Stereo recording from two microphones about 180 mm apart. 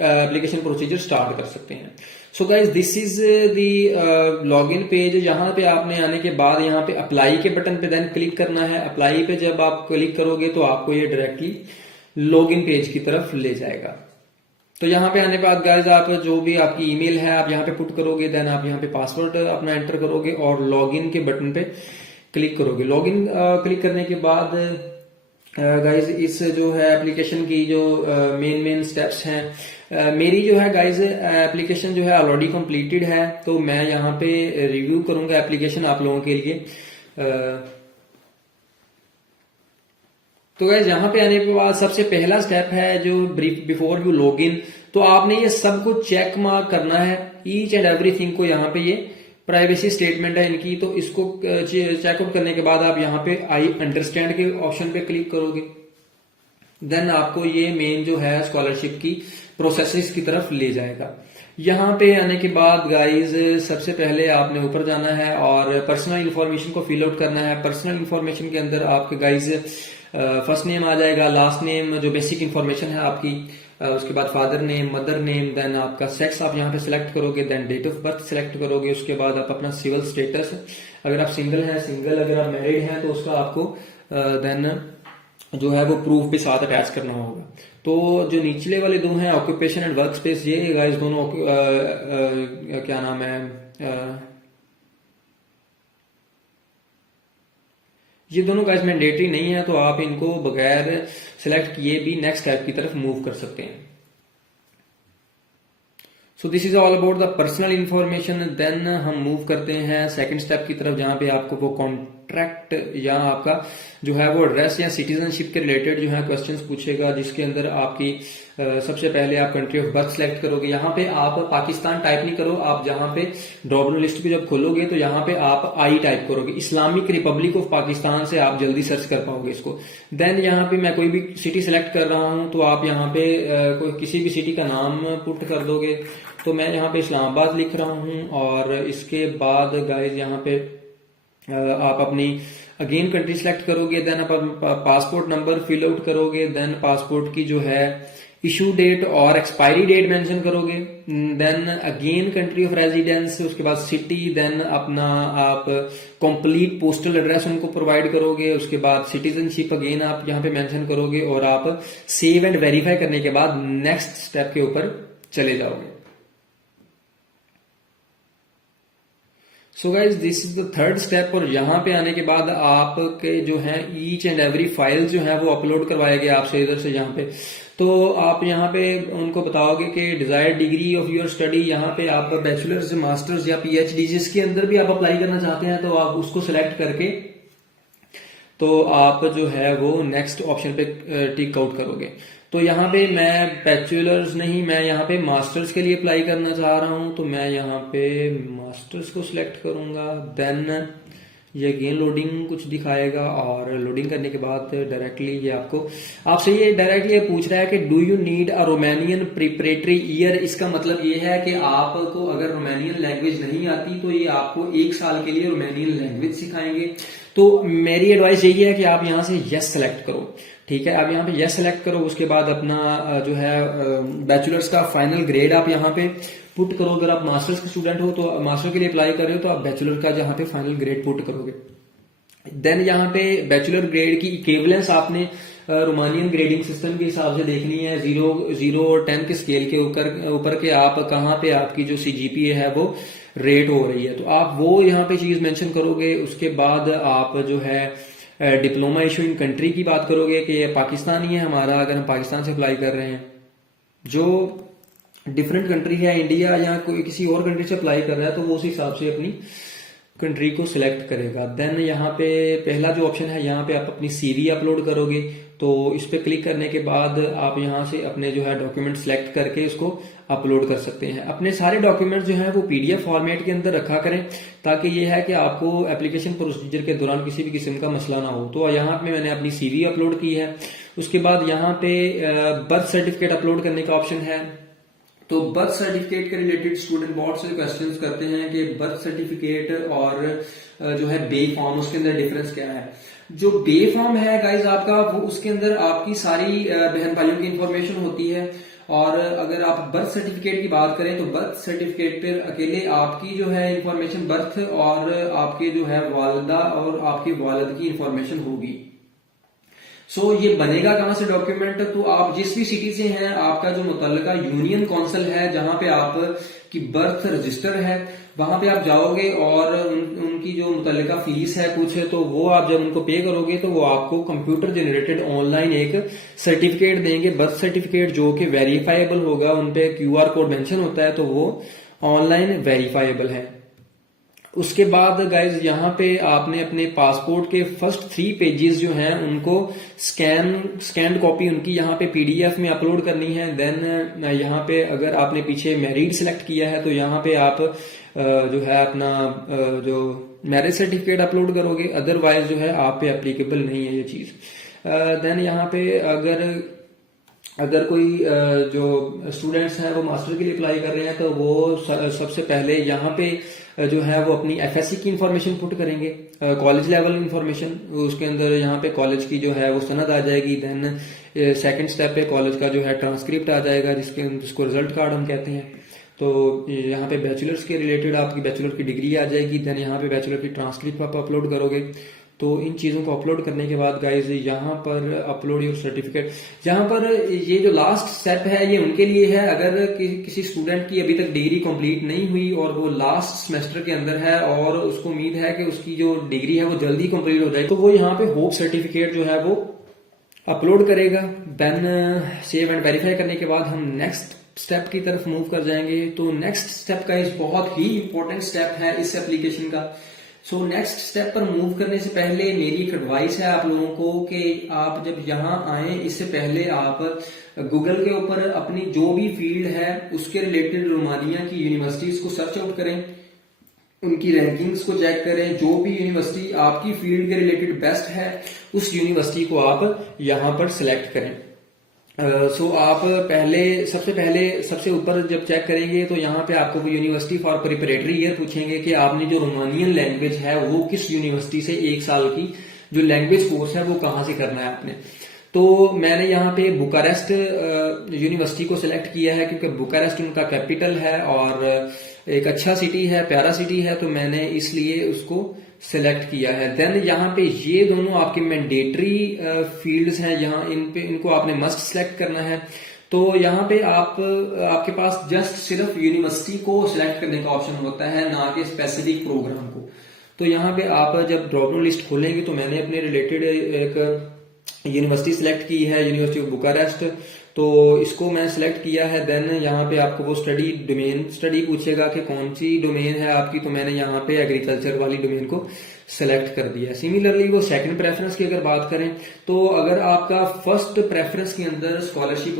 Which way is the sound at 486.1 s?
55° left (ahead or behind).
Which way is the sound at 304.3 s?
65° left (ahead or behind).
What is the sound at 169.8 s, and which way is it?
Speech, 50° left (ahead or behind).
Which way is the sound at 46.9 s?
50° left (ahead or behind).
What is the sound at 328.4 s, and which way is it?
Speech, 45° left (ahead or behind).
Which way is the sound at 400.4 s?
45° left (ahead or behind).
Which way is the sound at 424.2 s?
70° left (ahead or behind).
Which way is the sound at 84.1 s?
55° left (ahead or behind).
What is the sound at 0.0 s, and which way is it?
Mantra, 45° left (ahead or behind).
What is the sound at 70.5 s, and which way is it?
Speech, 45° left (ahead or behind).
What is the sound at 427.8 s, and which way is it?
A man's voice, 70° left (ahead or behind).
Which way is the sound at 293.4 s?
65° left (ahead or behind).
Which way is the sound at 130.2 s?
45° left (ahead or behind).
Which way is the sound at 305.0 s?
65° left (ahead or behind).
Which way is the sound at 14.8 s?
45° left (ahead or behind).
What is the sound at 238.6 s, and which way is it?
A man's voice, 50° left (ahead or behind).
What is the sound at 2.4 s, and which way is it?
Mantra, 45° left (ahead or behind).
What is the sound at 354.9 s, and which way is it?
A man's voice, 45° left (ahead or behind).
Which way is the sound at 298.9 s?
65° left (ahead or behind).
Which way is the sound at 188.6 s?
50° left (ahead or behind).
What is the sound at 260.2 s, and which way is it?
Speech, 45° left (ahead or behind).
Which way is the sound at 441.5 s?
50° left (ahead or behind).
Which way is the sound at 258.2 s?
50° left (ahead or behind).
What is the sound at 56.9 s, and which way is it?
Speech, 50° left (ahead or behind).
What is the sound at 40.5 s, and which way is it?
Speech, 55° left (ahead or behind).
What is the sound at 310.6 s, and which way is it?
A man's voice, 60° left (ahead or behind).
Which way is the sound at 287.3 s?
65° left (ahead or behind).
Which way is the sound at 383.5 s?
45° left (ahead or behind).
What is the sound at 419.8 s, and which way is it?
Speech, 65° left (ahead or behind).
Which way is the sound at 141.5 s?
45° left (ahead or behind).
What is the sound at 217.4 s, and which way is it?
A man's voice, 45° left (ahead or behind).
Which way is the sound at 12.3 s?
45° left (ahead or behind).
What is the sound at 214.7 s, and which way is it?
A man's voice, 65° left (ahead or behind).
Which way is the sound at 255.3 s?
55° left (ahead or behind).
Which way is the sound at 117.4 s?
50° left (ahead or behind).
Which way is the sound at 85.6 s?
35° left (ahead or behind).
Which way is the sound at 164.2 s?
45° left (ahead or behind).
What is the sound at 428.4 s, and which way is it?
Mantra, 60° left (ahead or behind).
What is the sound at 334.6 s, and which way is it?
Speech, 45° left (ahead or behind).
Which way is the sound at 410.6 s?
70° left (ahead or behind).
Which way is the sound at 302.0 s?
65° left (ahead or behind).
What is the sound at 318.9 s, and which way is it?
A man's voice, 65° left (ahead or behind).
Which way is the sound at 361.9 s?
45° left (ahead or behind).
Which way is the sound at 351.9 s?
50° left (ahead or behind).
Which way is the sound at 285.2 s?
65° left (ahead or behind).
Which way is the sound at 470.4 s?
55° left (ahead or behind).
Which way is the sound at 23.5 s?
45° left (ahead or behind).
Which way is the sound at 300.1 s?
65° left (ahead or behind).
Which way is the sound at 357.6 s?
55° left (ahead or behind).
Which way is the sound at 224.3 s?
60° left (ahead or behind).